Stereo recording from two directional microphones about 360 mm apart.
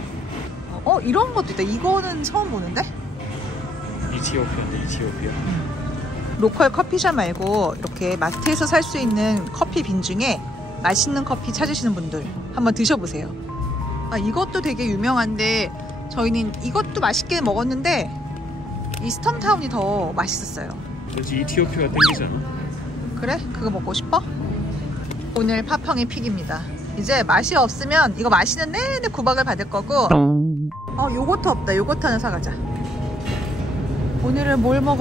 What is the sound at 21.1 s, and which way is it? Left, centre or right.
Speech, left.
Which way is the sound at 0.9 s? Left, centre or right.
Centre.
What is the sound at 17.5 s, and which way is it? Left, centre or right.
A woman's voice, centre.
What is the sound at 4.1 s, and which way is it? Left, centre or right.
Vehicle, centre.